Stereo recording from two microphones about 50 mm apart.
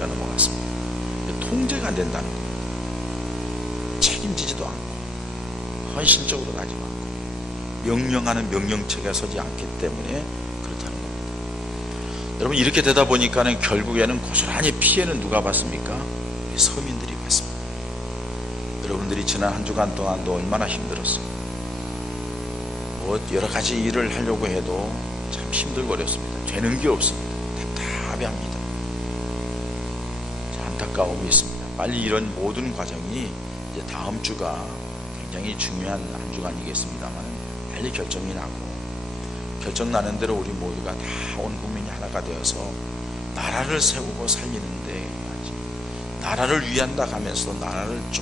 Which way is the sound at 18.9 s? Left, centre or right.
Centre.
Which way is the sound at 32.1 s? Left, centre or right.
Centre.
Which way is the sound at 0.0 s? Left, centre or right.
Right.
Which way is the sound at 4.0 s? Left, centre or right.
Centre.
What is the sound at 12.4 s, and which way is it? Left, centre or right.
Speech, centre.